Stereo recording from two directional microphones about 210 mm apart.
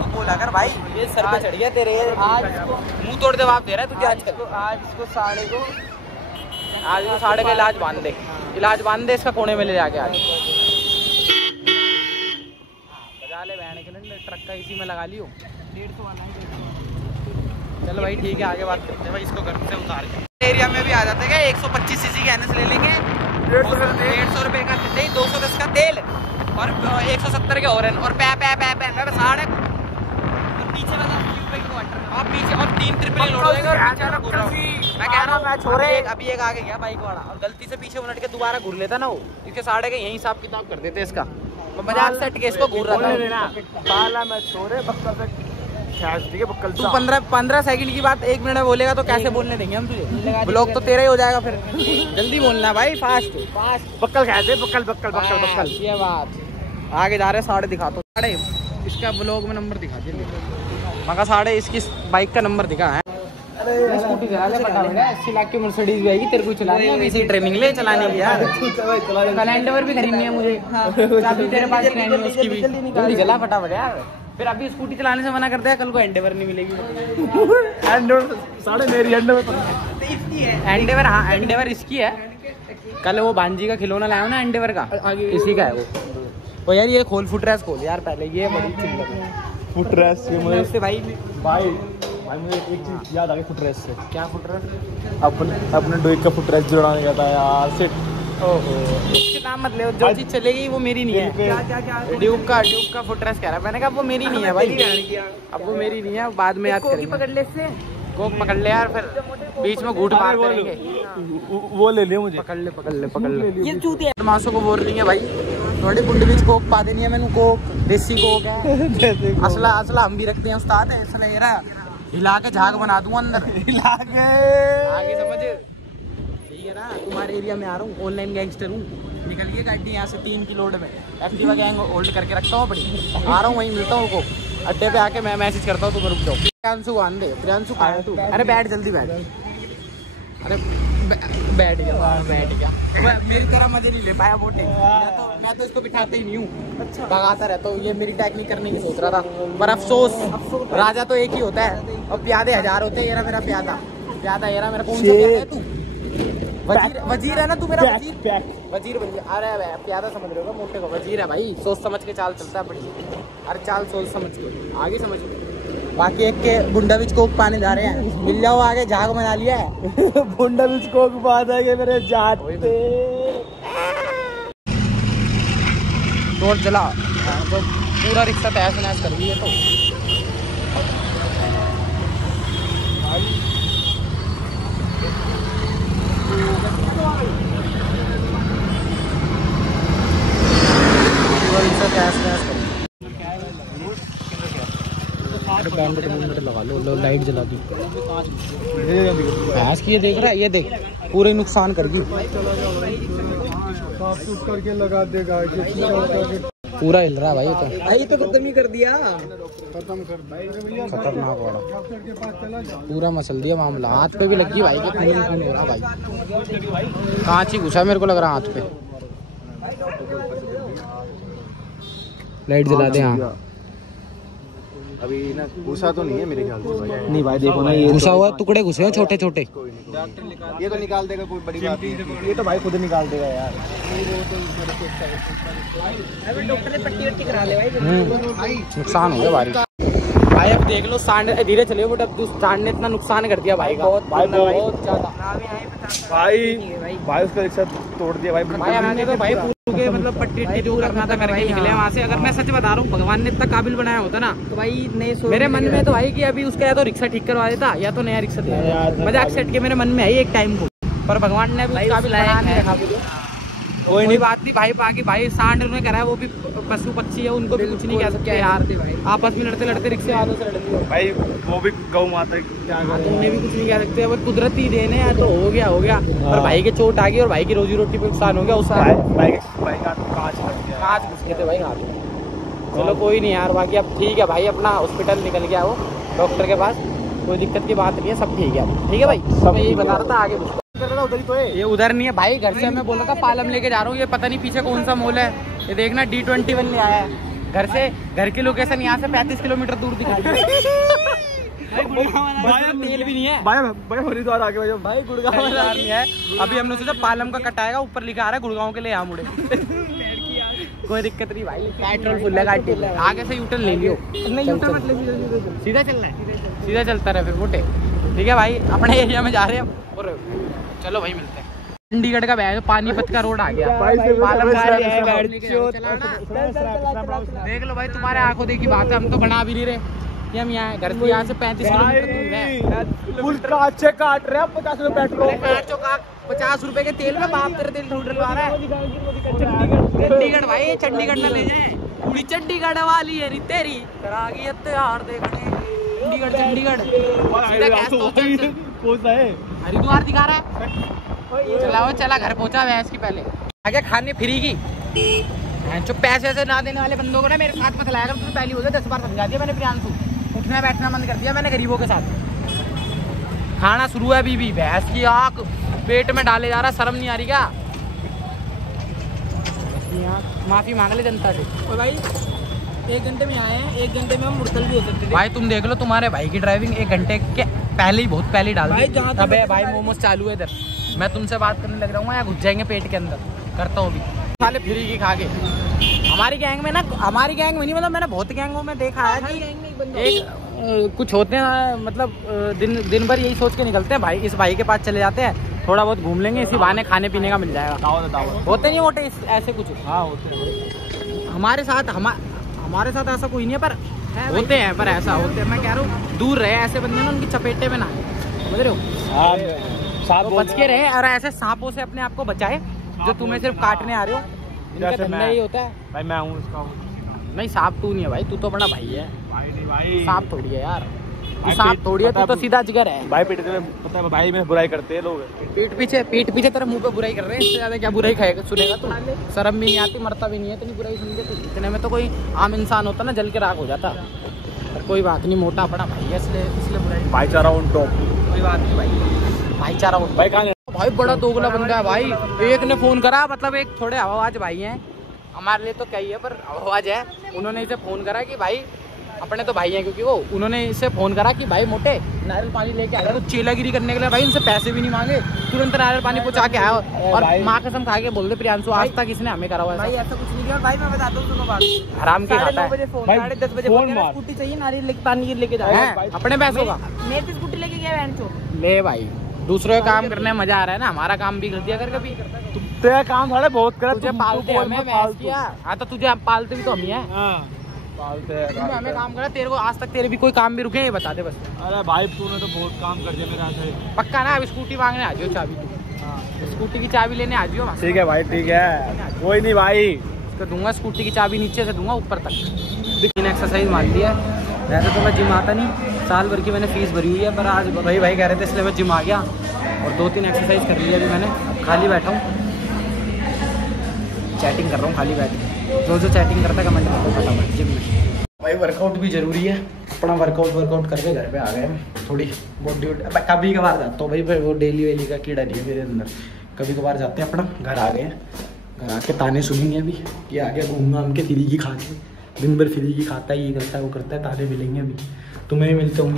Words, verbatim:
बोला कर भाई, ये सर पे चढ़ गया तेरे। आज इसको मुंह तोड़ जवाब दे रहा है तुझे। आज इसको आज इसको साढ़े को आज इसको साढ़े का इलाज बांध दे, इलाज बांध दे इसका कोने में ले जाके। आज बजा ले बहन के लिए, ट्रक का इसी में लगा लियो। डेढ़ सौ वाला है। चल भाई ठीक है, आगे बात करते हैं भाई। इसको घर से उतार के एरिया में भी आ जाते हैं। एक सौ पच्चीस सीसी का एन एस ले लेंगे, डेढ़ सौ रुपए का नहीं, दो सौ दस का तेल और एक सौ सत्तर के और और पै पै पै पै पै साढ़े पीछे वाला आप पीछे और तीन ट्रिपल लोड होएगा। मैं कह रहा हूँ मैं छोरे अभी एक आगे गया बाइक वाला और गलती से पीछे उलट के दोबारा घूर लेता ना, वो इसके साढ़े के यही हिसाब किताब कर देते इसका। तो बजाज सेट के इसको घूर रहा था मैं छोरे बक्कल से बक्कल। तू पंद्रह पंद्रह सेकंड की बात एक मिनट में बोलेगा तो कैसे बोलने देंगे हम तुझे? ब्लॉग तो तेरा ही हो जाएगा फिर। जल्दी बोलना भाई, फास्ट फास्ट। बक्कल कहते बक्कल बक्कल बक्कल बक्कल। ये बात आगे जा रहे साढ़े दिखा तो साढ़े इसका ब्लॉग में नंबर दिखा दे मगर साढ़े इसकी बाइक का नंबर दिखा है। स्कूटी चला ले अस्सी लाख की मर्सिडीज भी आएगी तेरे को चलानी है, इसी ट्रेनिंग ले चलाने की यार। कैलेंडर भी खरीदनी है मुझे, अभी तेरे पास ही रहनी है उसकी भी। जल्दी चला फटाफट यार, फिर अभी स्कूटी चलाने से मना कर दिया, कल को एंडेवर नहीं मिलेगी। एंडेवर साढ़े मेरी एंडेवर तो इसकी है। एंडेवर हाँ एंडेवर इसकी है। कल वो भांजी का खिलौना लाया ना एंडेवर का, इसी का है वो। वो यार ये खोल फुट रेस खोल यार पहले, ये बड़ी चिंता है फुट रेस से मुझे उससे भाई भाई भाई मुझे एक चीज याद आ गई फुट रेस से। क्या फुट रेस? अपने अपने डोइक का फुट रेस जुड़ाने का था यार सिट। ओहो उसके नाम मत ले, जो चीज चलेगी वो मेरी नहीं है। क्या क्या क्या ड्यूक का ड्यूक का फुट रेस कह रहा है, मैंने कहा वो मेरी नहीं है भाई। अब वो मेरी नहीं है, बाद में याद करेंगे। पकड़ ले इससे, कोक पकड़ ले यार, फिर बीच में घूट मार करेंगे। वो ले ले मुझे, पकड़ ले पकड़ ले पकड़ ले। ये चूतिया मासों को बोल रही है भाई थोड़ी बुंडी बीच कोक पा देनी है मैंने। कोक देसी कोक है, असला असला हम भी रखते हैं उस्ताद है। असला ये रहा हिला के झाग बना दूंगा अंदर, हिला के आगे समझे। ठीक है ना, तुम्हारे एरिया में आ रहा हूँ, ऑनलाइन गैंगस्टर हूँ। निकलिए गाड़ी यहाँ से तीन किलो में एक्टिवा गैंग होल्ड करके रखता हूँ बड़ी। आ रहा हूँ वहीं मिलता हूँ को अड्डे पे आके, मैं मैसेज करता हूँ, तुम रुक जाओ। प्रियांशु को आन दे, प्रियांशु अरे बैठ जल्दी बैठ। अरे बैठ गया बैठ गया मेरी तरह मजे नहीं ले पाया मोटे। मैं तो मैं तो इसको बिठाते ही नहीं हूँ, अच्छा भगाता रहता हूँ। ये मेरी टेक्निक करने की सोच रहा था, पर अफसोस राजा तो एक ही होता है और प्यादे हजार होते हैं। ये मेरा प्यादा प्यादा ये मेरा कौन सा प्यादा है? तू वजीर वजीर है ना तू मेरा वजीर वजीर बन गया। अरे प्यादा समझ रहे हो मोटे को, वजीर है भाई। सोच समझ के चाल चलता है बड़ी, अरे चाल सोच समझ के आगे समझ के। बाकी एक के बुंडा बीच कोक पाने जा रहे हैं, मिल जाओ आगे, झाग बना लिया है। बुंडा बीच कोक पा देंगे मेरे जाते। रोड चला तो पूरा रिक्शा तहस नहस कर दिया। तो रिक्शा तहस नहस कर लगा लो, लो लाइट जला दी। भैंस की ये देख रहा है, ये देख पूरे नुकसान कर दी। करके लगा देगा, पूरा हिल रहा है भाई। तो भाई तो खत्म ही कर दिया, खत्म कर दिया। खतरनाक वाला पूरा मसल दिया मामला। हाथ पे भी लगी भाई के, पूरा नुकसान हो रहा भाई। कांच ही घुसा मेरे को लग रहा हाथ पे। लाइट जला दे। हाँ अभी ना घुसा तो नहीं है मेरे ख्याल से भाई। नहीं भाई देखो ना, ये घुसा हुआ टुकड़े घुसे हैं छोटे छोटे। ये तो निकाल देगा, कोई बड़ी बात नहीं। ये तो भाई खुद निकाल देगा यार। अभी डॉक्टर ने पट्टी वट्टी करा ले भाई, नुकसान हो गया भाई। भाई अब देख लो, सांड धीरे चले बट अब सांड ने इतना नुकसान कर दिया भाई का, बहुत बहुत ज्यादा भाई। भाई उसका रिक्शा तोड़ दिया भाई। भाई हमने तो भाई के मतलब पट्टी वट्टी जो करना था करके निकले वहाँ से। अगर मैं सच बता रहा हूँ, भगवान ने इतना काबिल बनाया होता ना तो भाई नहीं। मेरे मन में तो भाई कि अभी उसका या तो रिक्शा ठीक करवा देता या तो नया रिक्शा दे। मजाक सेट के मेरे मन में आई एक टाइम को, पर भगवान ने अभी काबिल बनाया नहीं रखा। कोई नहीं बात नहीं भाई, बाकी भाई सांड उन्होंने करा है, वो भी पशु पक्षी है, उनको भी कुछ नहीं कह सकते यार। भाई आपस में लड़ते लड़ते रिक्शे वालों से लड़ती हो भाई, वो भी गौ माता क्या करें, उन्हें भी कुछ नहीं कह सकते। वो कुदरती देने हैं तो हो गया हो गया, और भाई के चोट आ गई और भाई की रोजी रोटी पे नुकसान हो गया। उसका भाई का कांच लग गया, कांच घुस गए थे भाई हाथ में। चलो कोई नहीं यार, बाकी अब ठीक है भाई, अपना हॉस्पिटल निकल गया वो डॉक्टर के पास, कोई दिक्कत की बात नहीं है, सब ठीक है। ठीक है भाई, सब यही बता रहा था आगे उधर ही तो है। ये उधर नहीं है भाई, घर से मैं बोल रहा था पालम लेके जा रहा हूँ, ये पता नहीं पीछे कौन सा मॉल है, ये देखना डी ट्वेंटी वन ले आया है घर से। घर की लोकेशन यहाँ से पैंतीस किलोमीटर दूर दिखा रही है। तेल भी नहीं है भाई, हरिद्वार आगे भाई, भाई गुड़गांव नहीं है। अभी हमने सोचा पालम का कटाएगा, ऊपर लिखा आ रहा है गुड़गांव के लिए यहाँ मुड़े। कोई दिक्कत नहीं भाई, पेट्रोल फुल है गाड़ी, आगे से यूटर्न ले लियो, सीधा चलना है, सीधा चलता रहे फिर मोटे। ठीक है भाई, अपने एरिया में जा रहे हैं और चलो भाई मिलते हैं। चंडीगढ़ का बैग, पानीपत का रोड आ गया, देख लो भाई, तुम्हारे आंखों देखी बात है, हम तो बना भी नहीं रहे, हम यहाँ घर से यहाँ से पैंतीस किलोमीटर दूर है, फुल काचे काट रहे हैं पचास रुपए पेट्रोल, पचास रुपए के तेल में बाप तेरे तेल ढूंढ रहा है। चंडीगढ़ भाई, चंडीगढ़ में ले जाए, पूरी चंडीगढ़ वाली है तेरी यार, देखने चंडीगढ़ चंडीगढ़ हरिद्वार दिखा रहा है। चला वो चला घर पहुंचा भैंस की, पहले आगे खाने फ्री की जो पैसे ऐसे ना देने वाले बंदों को ना मेरे साथ में खिलाया कर, तुझे पहली हो जाए, दस बार समझा दिया मैंने प्रियांशु, उठना बैठना बंद कर दिया मैंने गरीबों के साथ। खाना शुरू है अभी भी, भैंस की आँख पेट में डाले जा रहा, शर्म नहीं आ रही क्या? माफी मांग ले जनता से। और भाई एक घंटे में आए हैं, एक घंटे में हम मुड़तल भी हो सकते थे भाई। तुम देख लो तुम्हारे भाई की ड्राइविंग एक घंटे के पहले ही, बहुत पहले ही डाल दी। अबे भाई मोमोज चालू है इधर, मैं तुमसे बात करने लग रहा हूँ, या घुस जाएंगे पेट के अंदर, करता हूँ अभी साले फ्री की खा के। हमारी गैंग में ना, हमारी गैंग में नहीं मतलब मैंने बहुत गैंगों में देखा है कि एक कुछ होते हैं, मतलब दिन दिन भर यही सोच के निकलते हैं भाई, इस भाई के पास चले जाते हैं, थोड़ा बहुत घूम लेंगे, इसी बहाने खाने पीने का मिल जाएगा। होते नहीं होते ऐसे कुछ? हाँ होते हैं हमारे साथ, हमारे साथ ऐसा कोई नहीं है, पर है होते हैं, पर ऐसा होते हैं। मैं कह रहा हूँ दूर रहे ऐसे बंदे ना, उनकी चपेटे में ना, समझ रहे हो, तो बच के रहे, और ऐसे सांपों से अपने आप को बचाए जो तुम्हें सिर्फ काटने आ रहे हो, इनका धंधा ही होता है भाई। मैं हूँ उसका, नहीं सांप तू नहीं है भाई, तू तो बड़ा भाई है भाई, नहीं भाई सांप थोड़ी है यार, सांप थोड़ी है, तू तो सीधा जिगर है भाई। पीठ में पता है भाई, में बुराई करते हैं लोग, पीठ पीछे पीठ पीछे तेरे मुंह पे बुराई कर रहे हैं, इससे ज्यादा क्या बुराई खाएगा सुनेगा तू? शर्म भी नहीं आती, मरता भी नहीं है, इतनी बुराई सुन के। इतने में तो कोई आम इंसान होता ना, जल के राख हो जाता, पर कोई बात नहीं, मोटा बड़ा भाई है, इसलिए इसलिए बुराई। भाईचारा ऑन टॉप, कोई बात नहीं भाई, भाईचारा ऑन। भाई कहाँ भाई, बड़ा दोगला बंदा है भाई। एक ने फोन करा, मतलब एक थोड़े हवाबाज भाई हैं, हमारे लिए तो क्या ही है पर हवाबाज है, उन्होंने इसे फोन करा कि भाई, अपने तो भाई हैं क्योंकि वो, उन्होंने इसे फोन करा कि भाई मोटे नारियल पानी लेके आया, तो चेलागिरी करने के लिए भाई उनसे पैसे भी नहीं मांगे, तुरंत नारियल पानी पहुंचा के आया, और माँ कसम खा के बोल दे प्रियांशु, आज तक इसने हमें करा हुआ है भाई, ऐसा कुछ नहीं किया भाई। मैं बताता हूँ सुनो बात, हराम के खाता है, साढ़े दस बजे स्कूटी चाहिए, नारियल पानी लेके जाए अपने पैसों का, मेरी स्कूटी लेके गया ले भाई। दूसरों का काम करने में मजा आ रहा है ना, हमारा काम भी कर दिया कर कभी, तेरा काम साले बहुत कर, तुझे पालते हमें किया, हाँ तो तुझे पालते भी तो हम ही हैं, पालते हैं हमें काम करा, तेरे को आज तक तेरे भी कोई काम भी रुके ये बता दे बस। अरे भाई तूने तो बहुत काम कर दिया मेरा से, पक्का ना? अब स्कूटी मांगने आ जाओ, चाबी तू स्कूटी की चाबी लेने आ जाओ। ठीक है भाई, ठीक है, कोई नहीं भाई, इसको दूंगा स्कूटी की चाबी, नीचे से दूंगा ऊपर तक। एक्सरसाइज मान लिया, वैसे तो मैं जिम आता नहीं, साल भर की मैंने फीस भरी हुई है, पर आज भाई भाई कह रहे थे इसलिए मैं जिम आ गया, और दो तीन एक्सरसाइज कर लिया अभी मैंने, खाली बैठा हूँ, चैटिंग कर रहा हूँ खाली बैठ के। जो जो चैटिंग करता है कमेंट करता हूँ फटाफट जिम में। भाई वर्कआउट भी जरूरी है, अपना वर्कआउट वर्कआउट करके घर पे आ गए, थोड़ी बॉडी कभी कभार जाता हूँ भाई, वो डेली वेली का कीड़ा नहीं है मेरे अंदर, कभी कभार जाते हैं, अपना घर आ गए हैं, घर आके ताने सुनेंगे अभी कि आगे घूम घाम के फ्री की खा के, दिन भर फ्री की खाता है, ये करता है वो करता है, ताने मिलेंगे अभी, तुम्हें भी मिलते होंगे।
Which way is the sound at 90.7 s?
5° left (ahead or behind).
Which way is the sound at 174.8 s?
40° left (ahead or behind).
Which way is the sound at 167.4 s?
15° right (ahead or behind).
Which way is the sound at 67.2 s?
5° left (ahead or behind).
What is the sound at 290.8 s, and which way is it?
Speech, 15° left (ahead or behind).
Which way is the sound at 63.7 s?
20° left (ahead or behind).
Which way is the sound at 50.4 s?
5° left (ahead or behind).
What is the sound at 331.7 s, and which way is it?
Speech, 45° left (ahead or behind).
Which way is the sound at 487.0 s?
5° left (ahead or behind).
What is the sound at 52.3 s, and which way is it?
Speech, 45° left (ahead or behind).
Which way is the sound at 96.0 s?
20° left (ahead or behind).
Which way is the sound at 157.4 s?
15° right (ahead or behind).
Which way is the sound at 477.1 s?
30° right (ahead or behind).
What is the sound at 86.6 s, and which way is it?
Speech, 25° left (ahead or behind).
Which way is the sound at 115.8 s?
15° right (ahead or behind).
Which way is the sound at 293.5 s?
5° left (ahead or behind).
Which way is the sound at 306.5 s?
5° left (ahead or behind).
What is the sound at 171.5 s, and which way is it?
Speech, 20° left (ahead or behind).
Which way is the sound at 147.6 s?
15° right (ahead or behind).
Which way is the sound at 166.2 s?
15° right (ahead or behind).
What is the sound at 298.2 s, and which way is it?
A man's voice, 5° left (ahead or behind).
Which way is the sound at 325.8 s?
20° left (ahead or behind).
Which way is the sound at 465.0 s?
5° left (ahead or behind).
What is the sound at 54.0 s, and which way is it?
Speech, 5° right (ahead or behind).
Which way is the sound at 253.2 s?
5° left (ahead or behind).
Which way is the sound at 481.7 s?
25° right (ahead or behind).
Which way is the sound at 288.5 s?
10° right (ahead or behind).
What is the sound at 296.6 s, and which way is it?
Speech, 10° right (ahead or behind).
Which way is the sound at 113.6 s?
30° left (ahead or behind).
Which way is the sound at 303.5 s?
10° right (ahead or behind).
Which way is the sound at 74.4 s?
5° right (ahead or behind).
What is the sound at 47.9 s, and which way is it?
Speech, centre (ahead or behind).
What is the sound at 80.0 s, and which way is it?
A woman's voice, 45° left (ahead or behind).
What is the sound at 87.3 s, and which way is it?
A man's voice, 5° left (ahead or behind).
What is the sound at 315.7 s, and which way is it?
Speech, 35° right (ahead or behind).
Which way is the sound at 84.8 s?
25° left (ahead or behind).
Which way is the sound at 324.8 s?
30° left (ahead or behind).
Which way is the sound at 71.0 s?
25° left (ahead or behind).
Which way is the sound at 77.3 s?
10° right (ahead or behind).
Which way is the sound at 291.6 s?
Centre (ahead or behind).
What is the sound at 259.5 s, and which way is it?
Speech, 10° right (ahead or behind).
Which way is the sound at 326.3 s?
45° left (ahead or behind).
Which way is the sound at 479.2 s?
Centre (ahead or behind).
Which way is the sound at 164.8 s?
15° right (ahead or behind).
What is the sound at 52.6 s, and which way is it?
Speech, 20° left (ahead or behind).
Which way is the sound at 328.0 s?
5° left (ahead or behind).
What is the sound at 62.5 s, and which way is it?
Speech, 5° right (ahead or behind).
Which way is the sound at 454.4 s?
5° left (ahead or behind).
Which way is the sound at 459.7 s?
10° right (ahead or behind).